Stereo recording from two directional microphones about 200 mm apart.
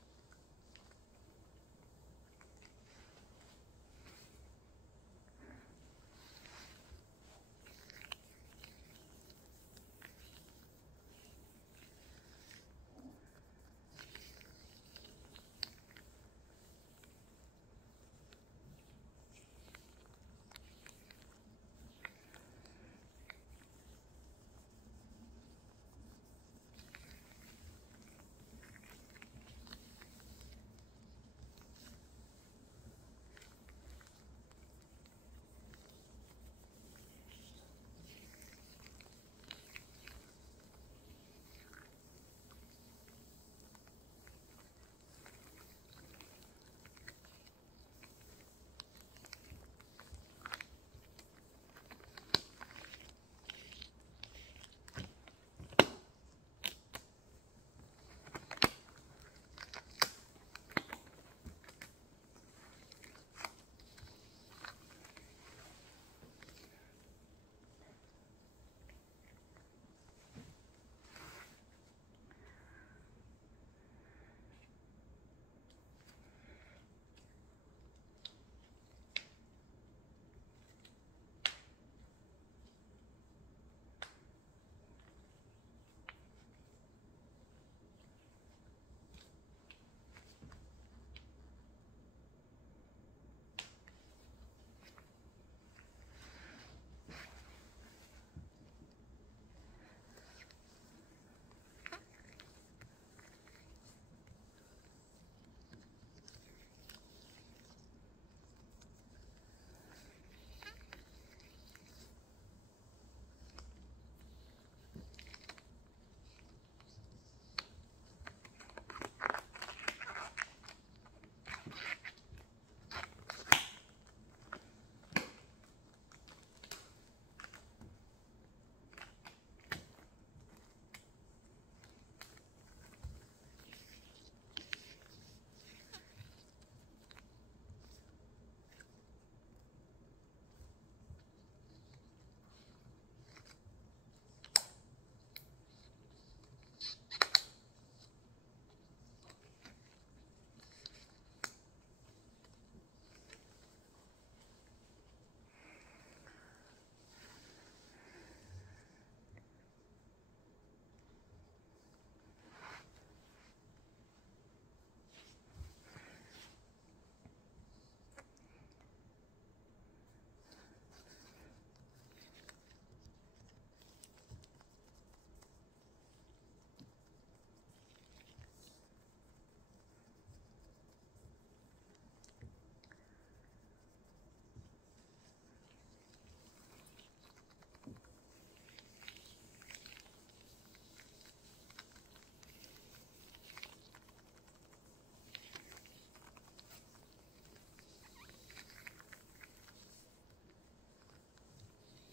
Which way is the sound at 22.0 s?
5° right (ahead or behind).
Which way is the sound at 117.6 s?
5° left (ahead or behind).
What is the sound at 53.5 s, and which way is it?
Biting, 20° right (ahead or behind).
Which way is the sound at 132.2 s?
5° left (ahead or behind).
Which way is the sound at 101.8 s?
5° left (ahead or behind).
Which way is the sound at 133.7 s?
15° right (ahead or behind).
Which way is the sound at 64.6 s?
5° left (ahead or behind).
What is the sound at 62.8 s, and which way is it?
Biting, 10° left (ahead or behind).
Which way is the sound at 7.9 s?
15° right (ahead or behind).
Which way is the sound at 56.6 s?
10° right (ahead or behind).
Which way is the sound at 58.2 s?
10° left (ahead or behind).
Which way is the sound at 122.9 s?
5° left (ahead or behind).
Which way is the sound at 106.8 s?
15° right (ahead or behind).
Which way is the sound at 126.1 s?
20° left (ahead or behind).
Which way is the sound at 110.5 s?
Centre (ahead or behind).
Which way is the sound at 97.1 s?
Centre (ahead or behind).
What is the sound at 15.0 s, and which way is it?
Typing, 10° right (ahead or behind).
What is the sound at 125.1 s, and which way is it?
Finger snapping, 20° left (ahead or behind).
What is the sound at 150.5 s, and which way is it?
Finger snapping, 5° left (ahead or behind).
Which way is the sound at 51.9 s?
Centre (ahead or behind).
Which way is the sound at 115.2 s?
Centre (ahead or behind).